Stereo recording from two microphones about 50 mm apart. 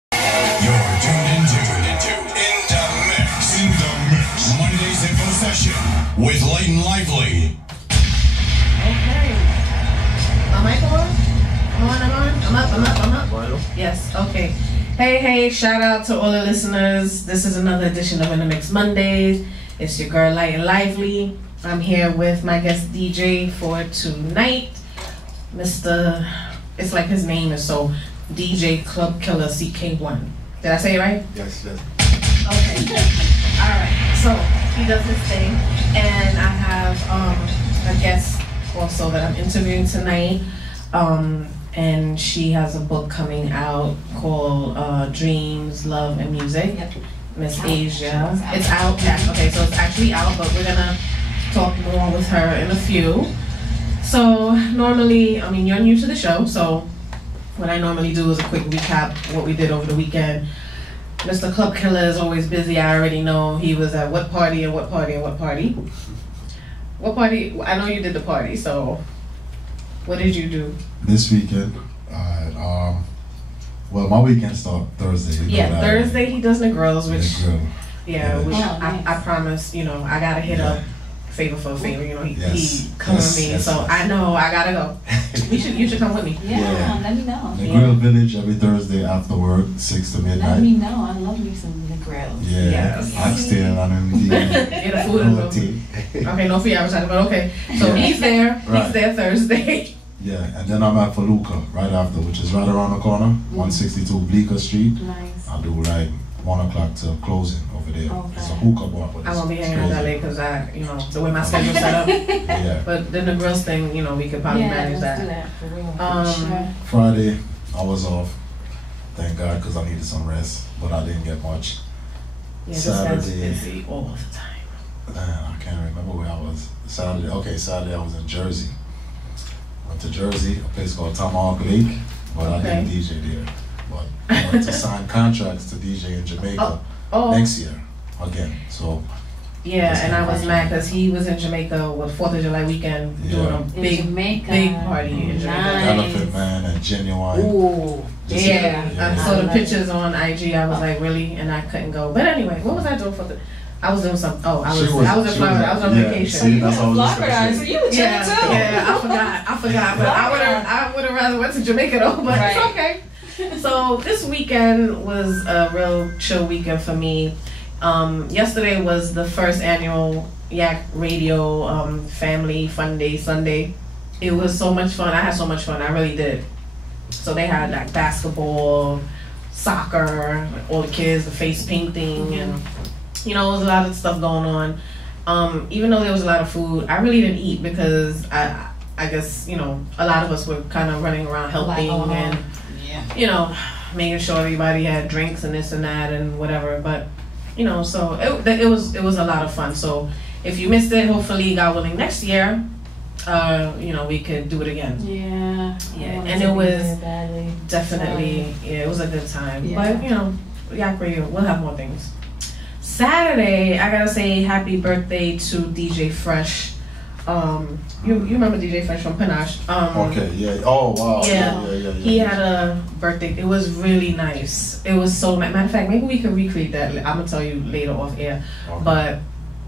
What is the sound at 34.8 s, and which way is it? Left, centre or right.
Speech, centre.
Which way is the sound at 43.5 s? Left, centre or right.
Centre.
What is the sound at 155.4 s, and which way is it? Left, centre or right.
A woman's voice, centre.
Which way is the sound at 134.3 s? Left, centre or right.
Centre.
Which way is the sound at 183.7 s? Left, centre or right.
Centre.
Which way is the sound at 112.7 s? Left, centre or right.
Centre.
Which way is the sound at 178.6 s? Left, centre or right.
Centre.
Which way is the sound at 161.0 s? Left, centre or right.
Centre.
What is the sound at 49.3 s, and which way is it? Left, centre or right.
Music, right.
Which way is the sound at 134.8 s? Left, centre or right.
Centre.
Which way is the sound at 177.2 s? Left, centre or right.
Centre.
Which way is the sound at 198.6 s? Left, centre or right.
Centre.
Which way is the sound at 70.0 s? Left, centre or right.
Centre.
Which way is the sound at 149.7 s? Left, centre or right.
Right.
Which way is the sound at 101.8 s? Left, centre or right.
Centre.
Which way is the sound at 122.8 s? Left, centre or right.
Centre.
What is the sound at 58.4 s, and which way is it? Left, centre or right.
Speech, centre.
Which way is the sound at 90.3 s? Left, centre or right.
Centre.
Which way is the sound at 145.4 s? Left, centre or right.
Centre.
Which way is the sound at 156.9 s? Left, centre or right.
Centre.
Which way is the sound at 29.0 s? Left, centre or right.
Right.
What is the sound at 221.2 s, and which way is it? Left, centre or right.
Speech, centre.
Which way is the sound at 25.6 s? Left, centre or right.
Right.